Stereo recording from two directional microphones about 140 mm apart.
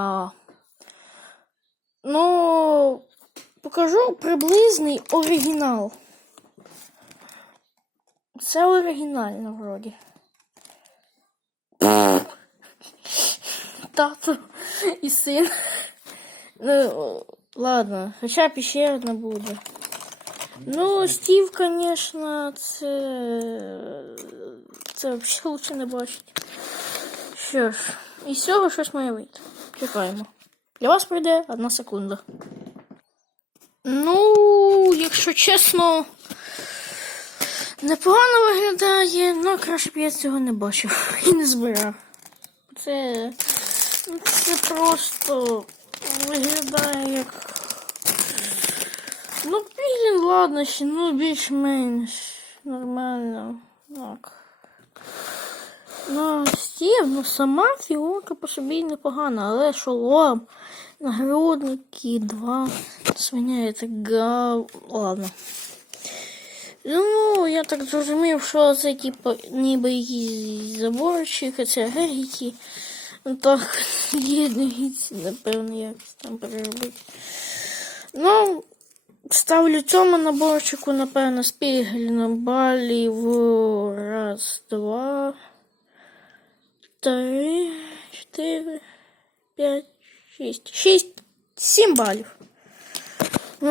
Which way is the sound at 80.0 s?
35° right (ahead or behind).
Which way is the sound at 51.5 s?
15° right (ahead or behind).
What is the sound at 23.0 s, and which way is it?
Speech, 40° right (ahead or behind).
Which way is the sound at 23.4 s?
35° right (ahead or behind).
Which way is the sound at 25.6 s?
45° right (ahead or behind).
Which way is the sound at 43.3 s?
25° left (ahead or behind).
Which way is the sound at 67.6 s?
Centre (ahead or behind).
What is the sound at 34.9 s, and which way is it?
Speech, 15° left (ahead or behind).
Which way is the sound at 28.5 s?
Centre (ahead or behind).